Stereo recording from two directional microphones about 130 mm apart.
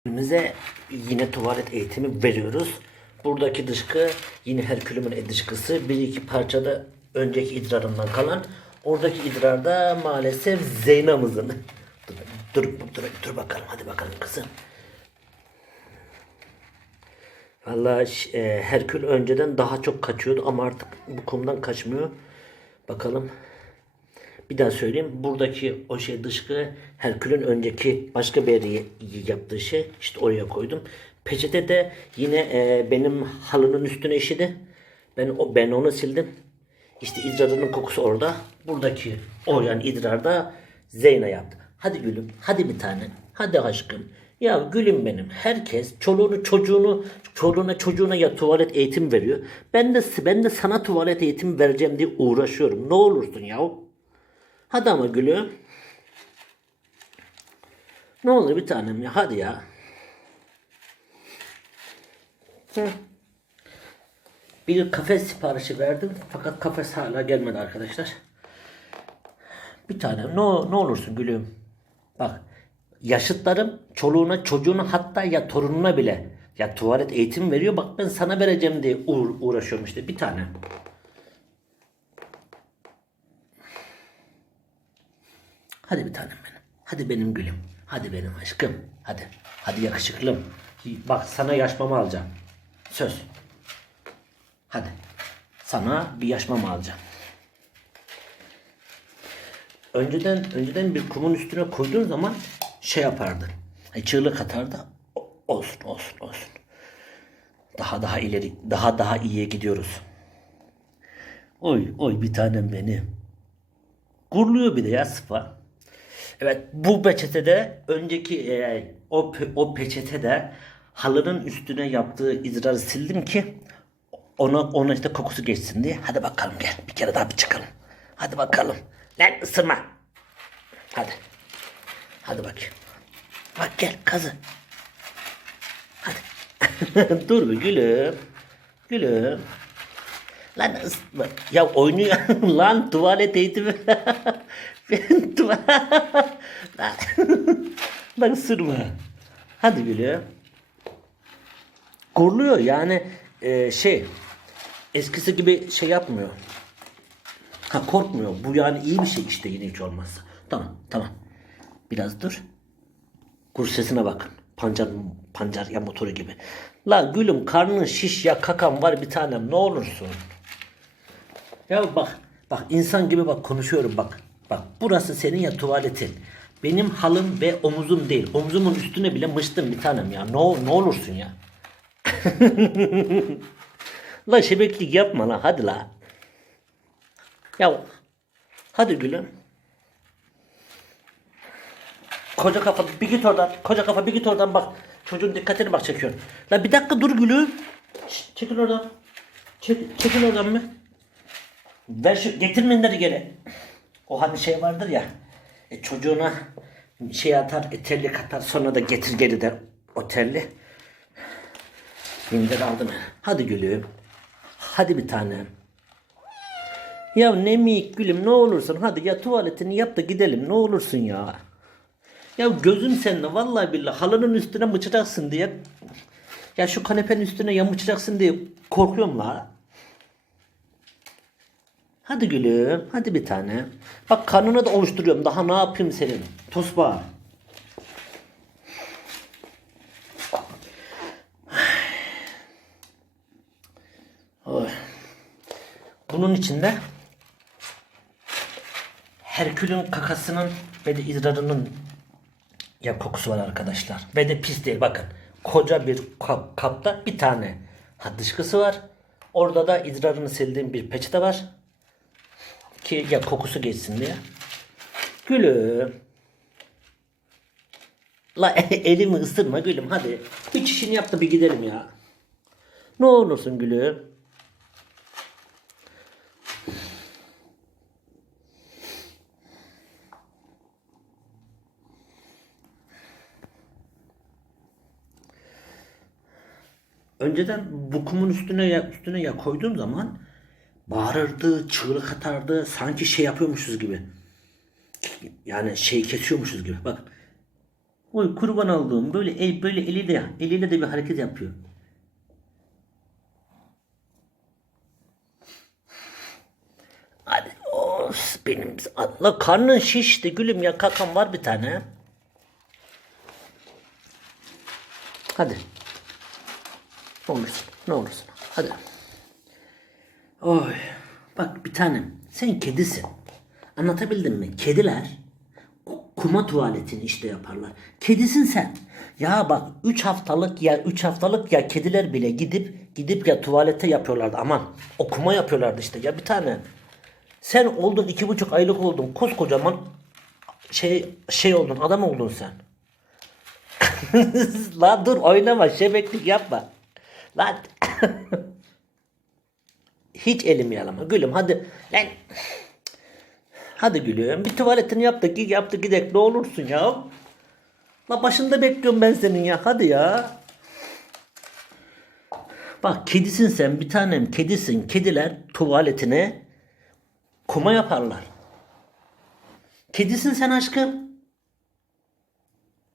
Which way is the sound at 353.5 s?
10° left (ahead or behind).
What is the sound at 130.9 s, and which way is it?
Speech, centre (ahead or behind).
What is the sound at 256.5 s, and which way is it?
Speech, 5° left (ahead or behind).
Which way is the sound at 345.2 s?
15° left (ahead or behind).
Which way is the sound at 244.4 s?
5° left (ahead or behind).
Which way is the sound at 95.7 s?
10° right (ahead or behind).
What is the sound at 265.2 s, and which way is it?
Speech, 15° left (ahead or behind).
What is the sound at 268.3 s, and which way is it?
Speech, 5° left (ahead or behind).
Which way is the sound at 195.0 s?
40° left (ahead or behind).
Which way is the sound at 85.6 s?
20° right (ahead or behind).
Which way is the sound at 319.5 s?
30° right (ahead or behind).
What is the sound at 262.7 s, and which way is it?
Speech, 10° left (ahead or behind).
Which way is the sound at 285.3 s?
10° left (ahead or behind).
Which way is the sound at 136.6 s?
10° left (ahead or behind).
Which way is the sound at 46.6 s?
10° left (ahead or behind).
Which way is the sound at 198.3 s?
55° left (ahead or behind).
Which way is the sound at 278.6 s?
25° right (ahead or behind).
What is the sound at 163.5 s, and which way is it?
Speech, 5° left (ahead or behind).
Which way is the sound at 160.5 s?
Centre (ahead or behind).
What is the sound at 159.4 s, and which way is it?
Speech, 15° right (ahead or behind).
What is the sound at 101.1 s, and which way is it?
Speech, 5° right (ahead or behind).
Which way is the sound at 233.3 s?
10° left (ahead or behind).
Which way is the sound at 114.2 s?
5° left (ahead or behind).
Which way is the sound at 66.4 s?
20° right (ahead or behind).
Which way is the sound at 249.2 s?
Centre (ahead or behind).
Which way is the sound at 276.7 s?
50° right (ahead or behind).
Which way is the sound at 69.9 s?
10° left (ahead or behind).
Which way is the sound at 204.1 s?
15° left (ahead or behind).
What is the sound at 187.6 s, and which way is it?
Speech, 5° left (ahead or behind).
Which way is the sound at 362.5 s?
15° right (ahead or behind).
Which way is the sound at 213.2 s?
20° right (ahead or behind).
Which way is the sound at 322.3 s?
5° left (ahead or behind).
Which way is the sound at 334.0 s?
5° left (ahead or behind).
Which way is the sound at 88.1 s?
Centre (ahead or behind).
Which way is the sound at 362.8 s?
Centre (ahead or behind).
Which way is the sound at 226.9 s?
5° left (ahead or behind).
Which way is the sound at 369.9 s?
5° left (ahead or behind).